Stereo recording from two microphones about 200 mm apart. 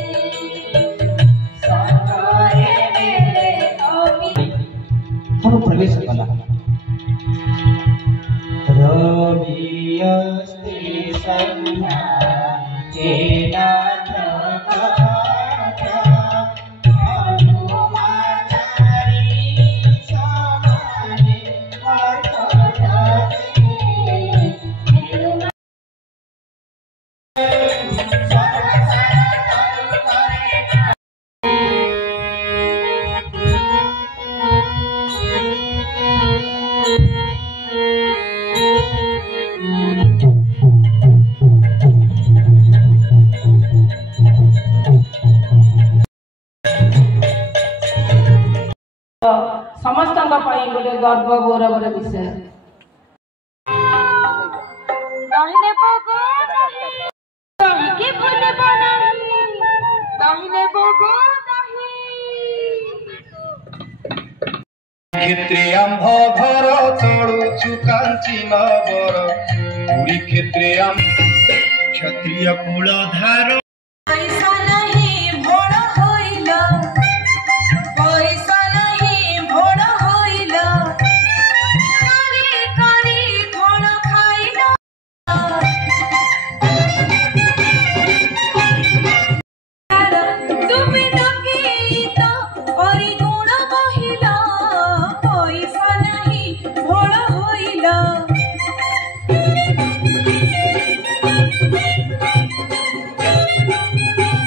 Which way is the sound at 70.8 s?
15° left (ahead or behind).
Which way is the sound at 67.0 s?
50° left (ahead or behind).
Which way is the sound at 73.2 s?
55° left (ahead or behind).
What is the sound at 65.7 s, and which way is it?
Music, 25° left (ahead or behind).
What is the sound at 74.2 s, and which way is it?
Music, 70° left (ahead or behind).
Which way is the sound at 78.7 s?
70° left (ahead or behind).